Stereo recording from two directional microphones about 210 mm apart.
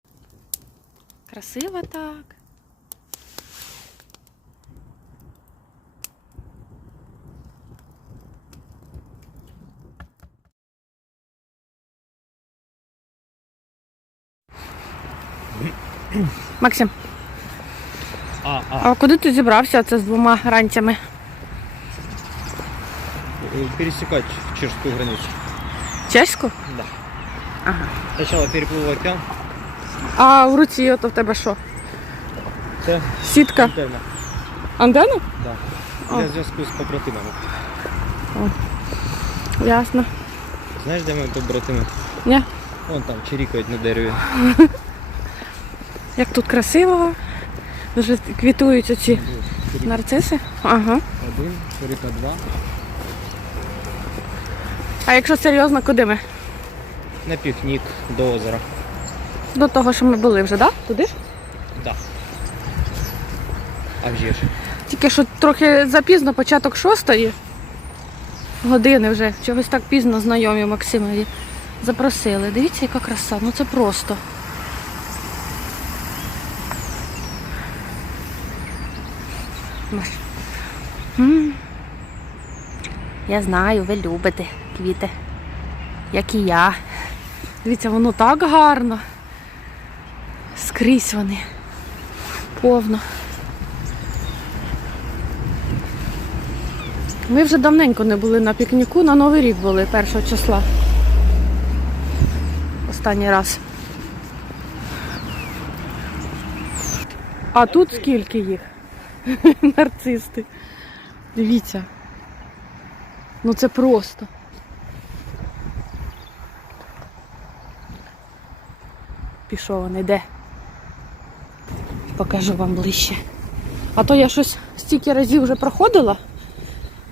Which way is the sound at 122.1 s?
30° right (ahead or behind).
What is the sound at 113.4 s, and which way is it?
Speech, 15° right (ahead or behind).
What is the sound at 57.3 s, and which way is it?
Speech, 55° right (ahead or behind).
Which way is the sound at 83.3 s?
5° right (ahead or behind).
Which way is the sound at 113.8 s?
Centre (ahead or behind).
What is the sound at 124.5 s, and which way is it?
Speech, 20° right (ahead or behind).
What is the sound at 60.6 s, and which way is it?
Speech, 25° right (ahead or behind).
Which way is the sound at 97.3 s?
20° right (ahead or behind).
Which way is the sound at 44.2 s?
15° right (ahead or behind).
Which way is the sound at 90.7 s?
5° right (ahead or behind).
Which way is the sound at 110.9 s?
15° right (ahead or behind).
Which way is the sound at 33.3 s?
15° right (ahead or behind).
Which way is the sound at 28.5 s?
55° right (ahead or behind).